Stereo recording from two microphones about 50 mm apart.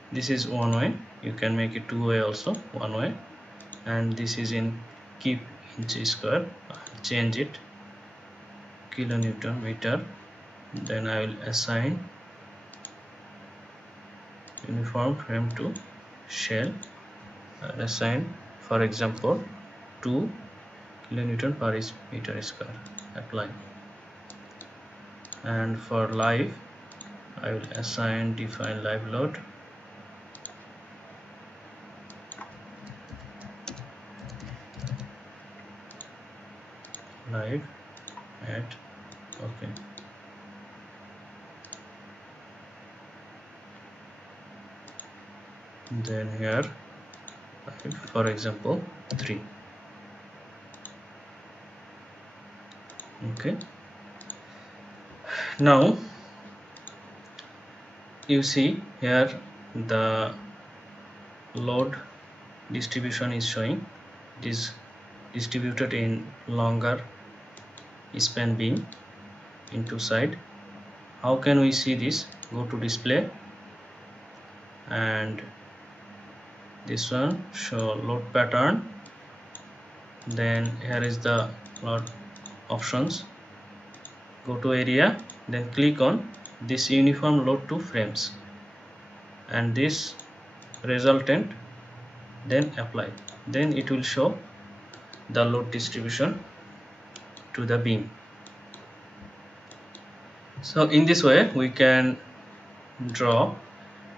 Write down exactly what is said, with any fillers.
this is one way. You can make it two way also, one way, and this is in keep inch square. I'll change it kilonewton meter. Then I will assign uniform frame to shell. I'll assign, for example, two kilonewton per meter square. Apply. And for live, I will assign define live load. Live at okay. Then here, for example, three. Okay. Now you see here the load distribution is showing. It is distributed in longer span beam in two side. How can we see this? Go to display, and this one show load pattern. Then here is the load options. Go to area, then click on this uniform load to frames and this resultant, then apply. Then it will show the load distribution to the beam. So in this way we can draw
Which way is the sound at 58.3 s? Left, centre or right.
Centre.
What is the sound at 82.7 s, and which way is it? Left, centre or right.
Speech, centre.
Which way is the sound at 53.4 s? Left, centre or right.
Centre.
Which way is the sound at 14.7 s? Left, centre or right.
Centre.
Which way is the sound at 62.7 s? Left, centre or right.
Centre.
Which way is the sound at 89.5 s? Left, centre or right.
Centre.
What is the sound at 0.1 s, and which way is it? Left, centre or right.
Speech, centre.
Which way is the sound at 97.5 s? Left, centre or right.
Centre.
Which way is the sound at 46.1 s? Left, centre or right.
Centre.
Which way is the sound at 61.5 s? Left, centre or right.
Left.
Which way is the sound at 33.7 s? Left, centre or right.
Centre.